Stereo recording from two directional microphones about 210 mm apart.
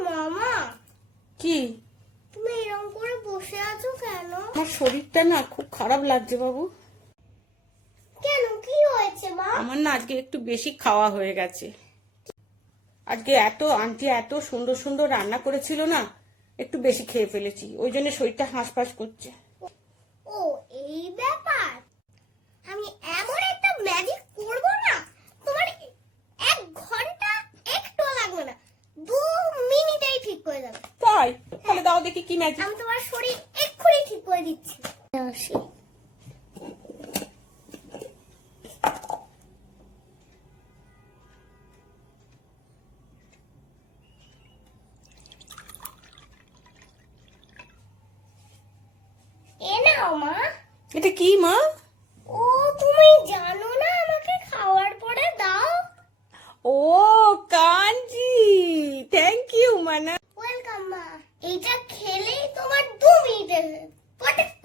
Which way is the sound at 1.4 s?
Centre (ahead or behind).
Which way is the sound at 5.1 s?
15° left (ahead or behind).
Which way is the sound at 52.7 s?
30° left (ahead or behind).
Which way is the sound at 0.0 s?
5° left (ahead or behind).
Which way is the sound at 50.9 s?
Centre (ahead or behind).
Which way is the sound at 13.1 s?
10° left (ahead or behind).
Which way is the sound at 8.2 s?
15° left (ahead or behind).